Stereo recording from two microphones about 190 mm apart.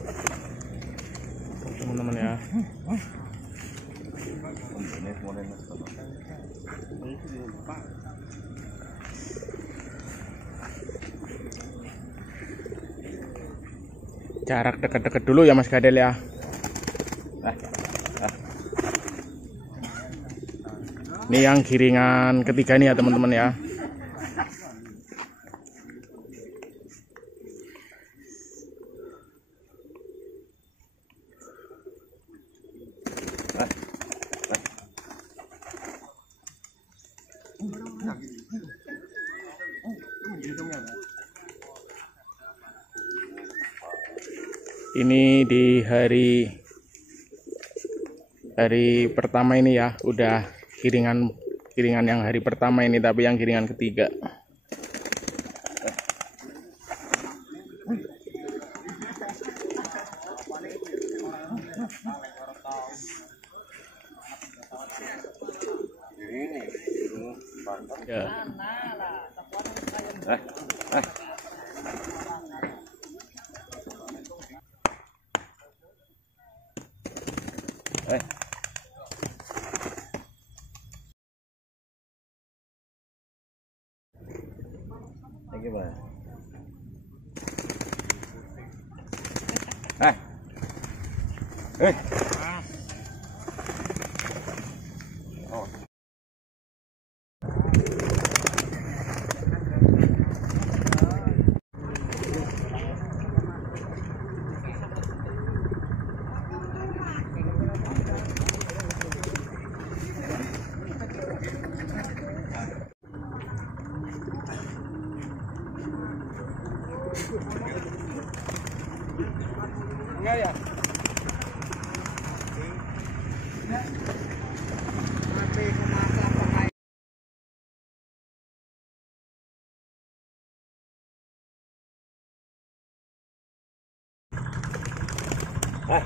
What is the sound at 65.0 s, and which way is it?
Bird, 55° left (ahead or behind).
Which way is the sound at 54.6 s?
60° left (ahead or behind).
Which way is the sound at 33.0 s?
60° left (ahead or behind).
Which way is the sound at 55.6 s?
15° right (ahead or behind).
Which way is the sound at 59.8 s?
40° left (ahead or behind).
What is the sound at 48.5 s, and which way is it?
A man's voice, 5° left (ahead or behind).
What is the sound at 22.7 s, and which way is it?
A man's voice, centre (ahead or behind).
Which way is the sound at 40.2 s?
20° left (ahead or behind).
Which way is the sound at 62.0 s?
40° left (ahead or behind).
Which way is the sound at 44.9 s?
5° left (ahead or behind).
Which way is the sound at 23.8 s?
45° left (ahead or behind).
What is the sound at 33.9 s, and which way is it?
Pigeon, 10° right (ahead or behind).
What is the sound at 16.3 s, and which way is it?
Bird, 50° left (ahead or behind).